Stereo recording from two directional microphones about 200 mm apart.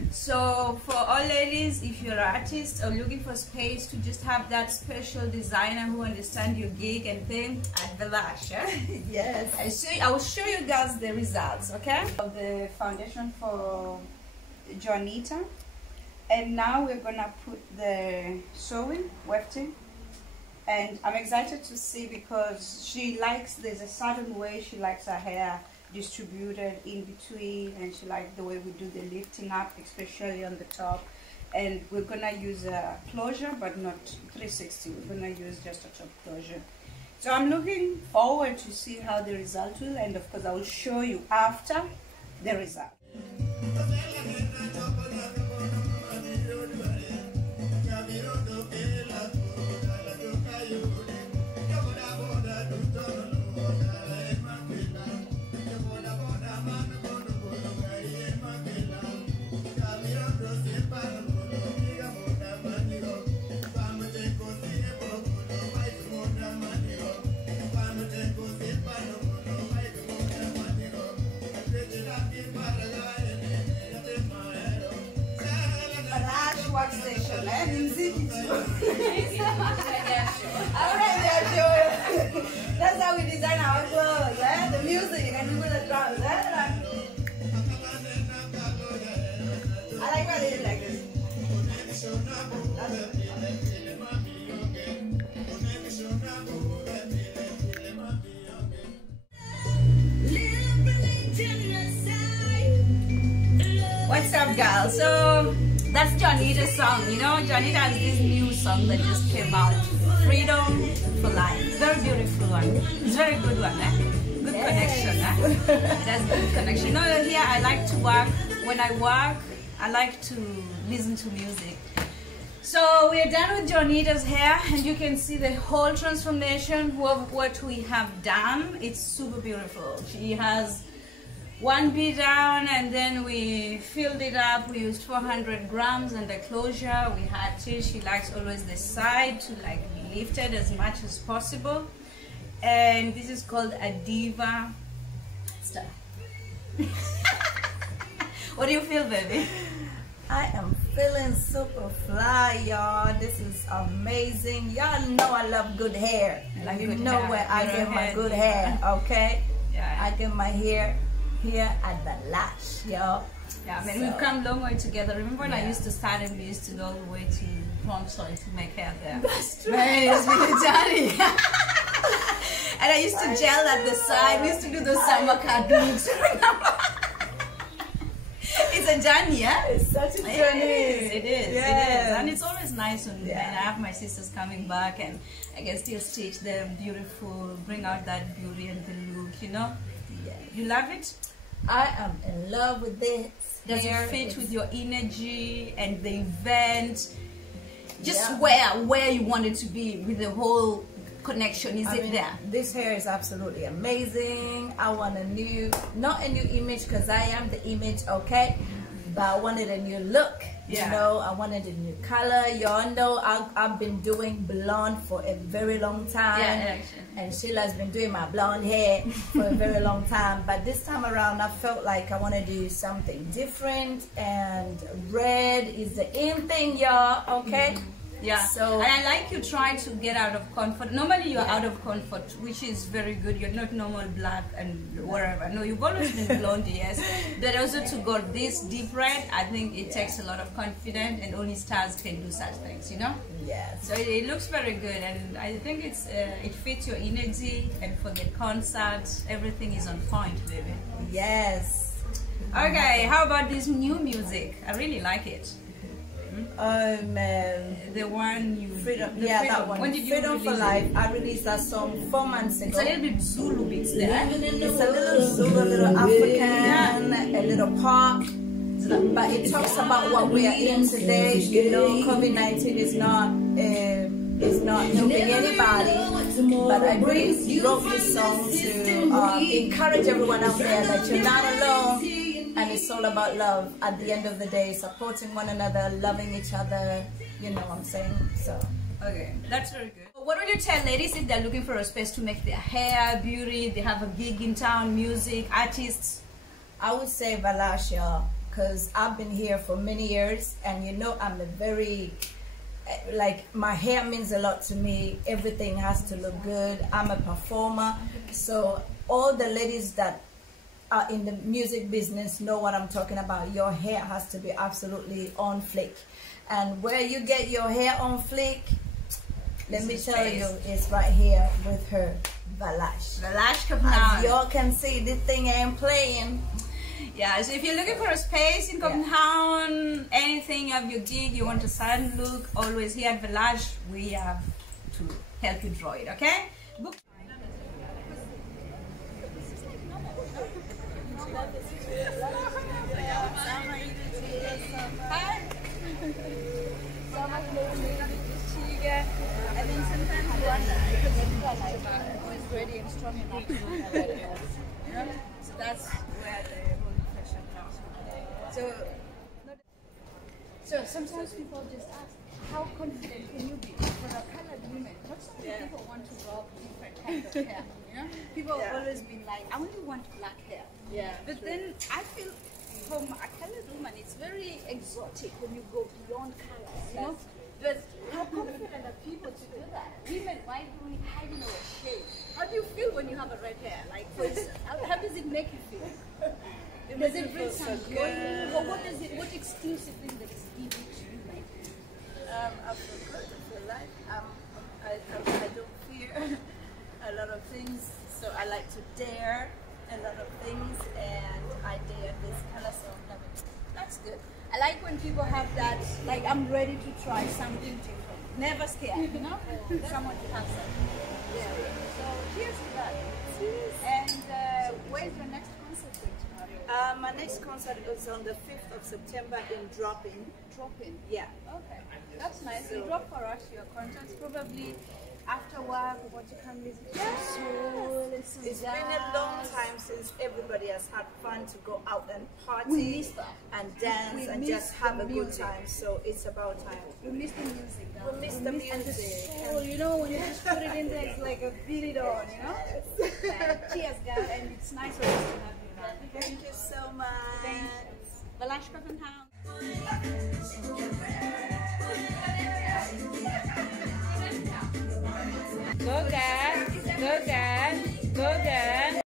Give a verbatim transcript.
So for all ladies, if you're an artist or looking for space to just have that special designer who understands your gig and thing, at Velash. Yes. I, show you, I will show you guys the results, okay? Of the foundation for Juanita. And now we're gonna put the sewing, wefting. And I'm excited to see because she likes, there's a certain way she likes her hair distributed in between, and she likes the way we do the lifting up, especially on the top. And we're gonna use a closure, but not three sixty. We're gonna use just a top closure. So I'm looking forward to see how the result will, and of course I will show you after the result. That's how we design our clothes, eh? The music and we put the drums, eh? I like when it like this. What's up, guys? So that's Juanita's song, you know. Juanita has this new song that just came out, Freedom for Life. Very beautiful one. It's a very good one, eh? Good yes. connection, eh? That's good connection. You know, here I like to work. When I work, I like to listen to music. So we're done with Juanita's hair, and you can see the whole transformation of what we have done. It's super beautiful. She has one bead down, and then we filled it up. We used four hundred grams and the closure. We had to, she likes always the side to like be lifted as much as possible. And this is called a diva style. What do you feel, baby? I am feeling super fly, y'all. This is amazing. Y'all know I love good hair. Like you know hair. Where I get my good hair, okay? Yeah. I get my hair here at the lash, y'all. Yeah, I mean, so, we've come a long way together. Remember when yeah. I used to start and we used to go all the way to Plumsoil to make hair there? That's true. Very nice with Johnny. And I used to I gel know. At the side. We used to do those summer cartoons. It's a journey, yeah? It's such a journey. It is, it is, yes. it is. And it's always nice when yeah. I have my sisters coming back and I can still stitch them beautiful, bring out that beauty and the look, you know? Yeah. You love it? I am in love with this. Does it fit it's... with your energy and the event? Just yeah. where where you want it to be with the whole connection, is I it mean, there? This hair is absolutely amazing. I want a new, not a new image because I am the image, okay? But I wanted a new look, yeah. you know, I wanted a new color. Y'all know I've, I've been doing blonde for a very long time. Yeah, and Sheila's been doing my blonde hair for a very long time. But this time around, I felt like I want to do something different. And red is the in thing, y'all, okay? Mm-hmm. Yeah, so and I like you try to get out of comfort. Normally you're yeah. out of comfort, which is very good. You're not normal black and whatever. No, you've always been blonde, yes. But also to go this deep red, I think it yeah. takes a lot of confidence, and only stars can do such things. You know? Yeah. So it, it looks very good, and I think it's uh, it fits your energy, and for the concert, everything is on point, baby. Yes. Okay. How about this new music? I really like it. Um, um, the one you freedom, the yeah, freedom. that one. When did you Freedom for Life. It? I released that song four months ago. It's a little bit Zulu beats there. It's a little Zulu, a little African, yeah. a little pop. But it talks about what we are in today. You know, COVID nineteen is not uh, is not helping anybody. But I really wrote this song to uh, encourage everyone out there that you're not alone. And it's all about love. At the end of the day, supporting one another, loving each other. You know what I'm saying? So okay, that's very good. What would you tell ladies if they're looking for a space to make their hair, beauty, they have a gig in town, music, artists? I would say Valasha. Because I've been here for many years, and you know I'm a very, like, my hair means a lot to me. Everything has to look good. I'm a performer, so all the ladies that are in the music business know what I'm talking about. Your hair has to be absolutely on flick, and where you get your hair on flick, let me tell you, it's right here with her, Valash. Valash Kopenhagen. As y'all can see, this thing ain't playing. Yeah, so if you're looking for a space in Copenhagen, yeah. anything of your gig, you want a sudden look, always here at Valash, we have to help you draw it, okay? Book and then sometimes you wonder, because you are like, who is ready and strong enough to do everybody else, you know? So that's where the So, so sometimes people just ask, how confident can you be for a colored woman? Not so many yeah. people want to rob different kinds of hair, you know? People yeah. have always been like, I only want black hair. Yeah. But true. Then I feel for a colored woman, it's very exotic when you go beyond colors, you know? But how confident are people to do that? Women, why do we hide in our shade? How do you feel when you have a red hair? Like, for instance, how does it make you feel? Does it bring some joy? Or what does it? What exclusive thing does it give to you? Like, um, I feel good. I feel like um, I, I, I don't fear a lot of things. So I like to dare a lot of things, and I dare this color. So that's good. I like when people have that. Like, I'm ready to try something different. Never scared, you know. Someone to have something. Yeah. So cheers to that. Cheers. And uh, where's your next concert? Uh, my next concert is on the fifth of September in Drop-In. Drop-In? Yeah. Okay. That's nice. So, you drop for us your concerts probably after work, or what you can listen to. Yes. It's jazz. Been a long time since everybody has had fun to go out and party. We miss that. And dance we and just have a good time. So it's about time. We miss the music. Now. We miss we the miss music. The soul, you know, when you just put it in there, it's like a beat it on, you know? Yes. Cheers, guys. And it's nice for us to have you. Thank you so much. Thanks. Valash Kopenhagen. Go, guys. Go, guys. Go, guys.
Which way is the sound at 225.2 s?
15° right (ahead or behind).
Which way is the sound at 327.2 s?
5° left (ahead or behind).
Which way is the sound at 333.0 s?
5° left (ahead or behind).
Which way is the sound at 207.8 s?
15° right (ahead or behind).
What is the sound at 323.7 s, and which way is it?
A woman's voice, centre (ahead or behind).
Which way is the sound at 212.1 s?
15° right (ahead or behind).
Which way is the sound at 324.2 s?
15° right (ahead or behind).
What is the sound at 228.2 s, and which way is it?
A woman's voice, 5° left (ahead or behind).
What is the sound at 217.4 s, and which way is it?
A woman's voice, 15° right (ahead or behind).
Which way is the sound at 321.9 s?
15° right (ahead or behind).